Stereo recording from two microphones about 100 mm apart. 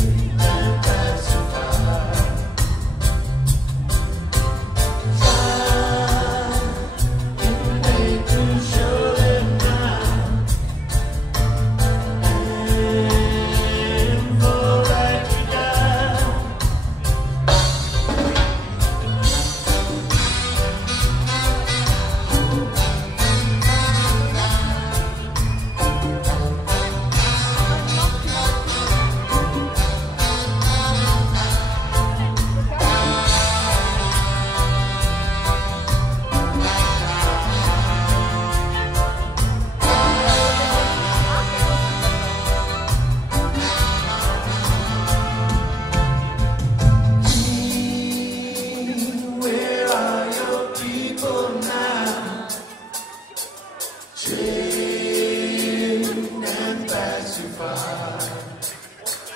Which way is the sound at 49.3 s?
40° left (ahead or behind).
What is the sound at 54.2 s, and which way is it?
Music, 40° left (ahead or behind).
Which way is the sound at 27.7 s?
35° left (ahead or behind).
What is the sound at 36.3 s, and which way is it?
Music, 35° left (ahead or behind).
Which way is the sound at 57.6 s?
35° left (ahead or behind).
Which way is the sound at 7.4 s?
40° left (ahead or behind).